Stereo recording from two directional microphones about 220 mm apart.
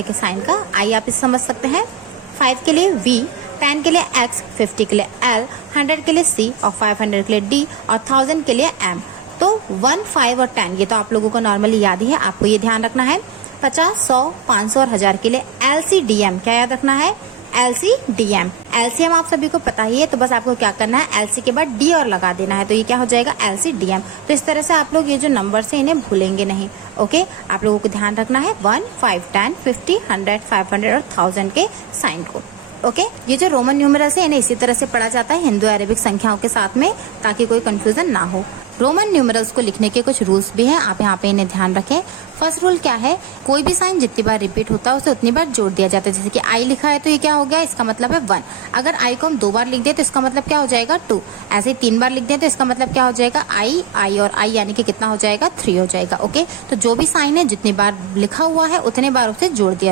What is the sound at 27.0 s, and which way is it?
A woman's voice, 35° right (ahead or behind).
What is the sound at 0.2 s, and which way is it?
A woman's voice, 35° right (ahead or behind).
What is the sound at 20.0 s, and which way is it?
A woman's voice, 35° right (ahead or behind).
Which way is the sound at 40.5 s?
45° right (ahead or behind).